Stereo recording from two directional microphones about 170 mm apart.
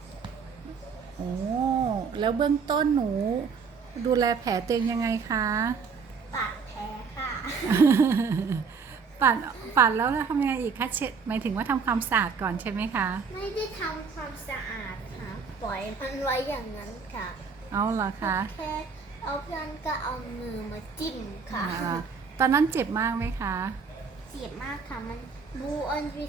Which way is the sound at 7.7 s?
15° right (ahead or behind).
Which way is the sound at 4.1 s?
20° right (ahead or behind).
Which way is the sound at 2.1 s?
25° right (ahead or behind).